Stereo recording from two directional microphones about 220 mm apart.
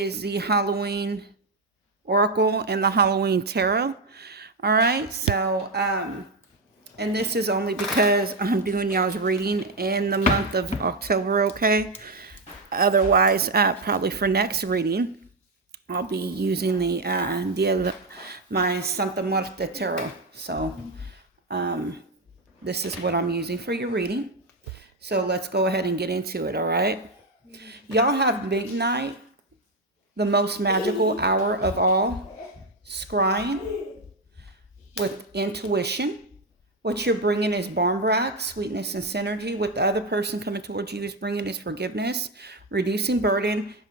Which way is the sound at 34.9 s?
50° right (ahead or behind).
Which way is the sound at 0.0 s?
50° right (ahead or behind).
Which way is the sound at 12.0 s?
45° right (ahead or behind).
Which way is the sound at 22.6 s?
50° right (ahead or behind).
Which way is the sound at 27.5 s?
50° right (ahead or behind).